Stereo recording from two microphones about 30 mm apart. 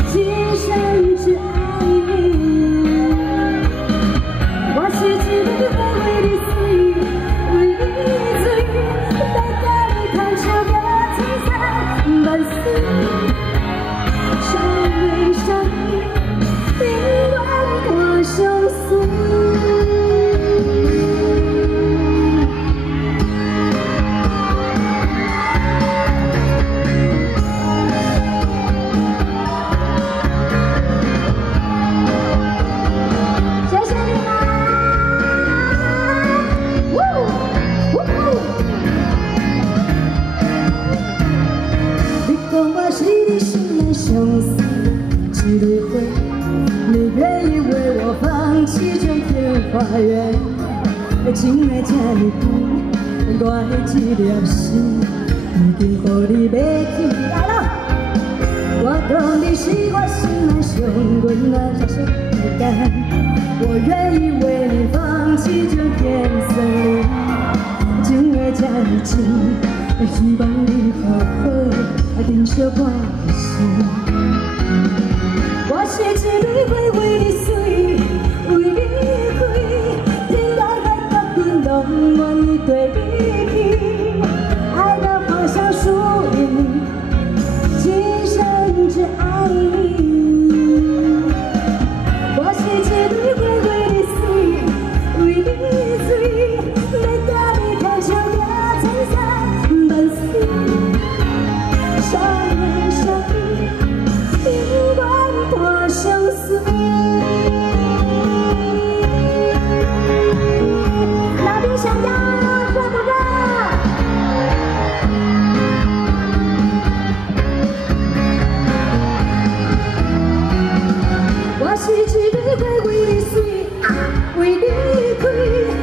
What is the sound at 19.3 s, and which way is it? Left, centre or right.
Music, left.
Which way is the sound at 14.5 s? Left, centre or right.
Left.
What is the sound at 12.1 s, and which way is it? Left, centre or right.
Music, left.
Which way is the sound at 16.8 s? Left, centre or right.
Left.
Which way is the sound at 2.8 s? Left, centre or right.
Left.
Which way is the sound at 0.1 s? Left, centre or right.
Left.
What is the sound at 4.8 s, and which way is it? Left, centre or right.
Music, left.